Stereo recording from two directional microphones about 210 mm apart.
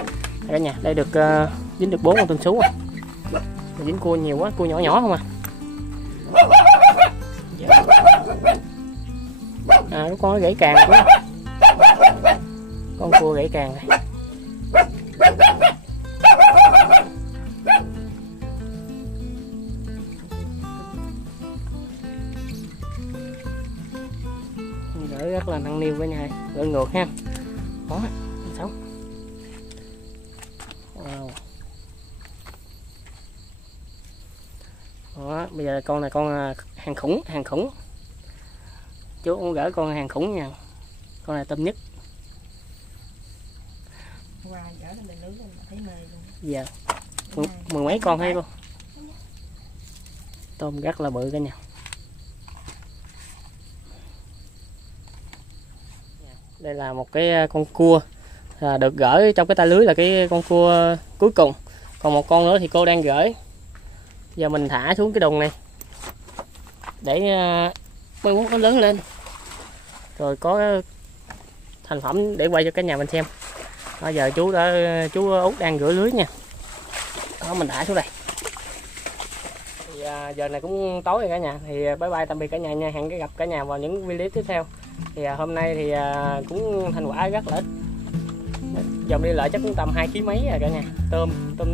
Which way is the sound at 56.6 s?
20° right (ahead or behind).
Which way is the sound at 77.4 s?
5° right (ahead or behind).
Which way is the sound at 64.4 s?
20° right (ahead or behind).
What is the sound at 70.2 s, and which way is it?
Speech, 10° right (ahead or behind).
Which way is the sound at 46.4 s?
Centre (ahead or behind).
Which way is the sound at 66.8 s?
5° right (ahead or behind).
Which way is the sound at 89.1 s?
Centre (ahead or behind).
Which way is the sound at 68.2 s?
40° right (ahead or behind).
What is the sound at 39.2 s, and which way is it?
Speech, 5° right (ahead or behind).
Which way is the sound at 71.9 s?
20° right (ahead or behind).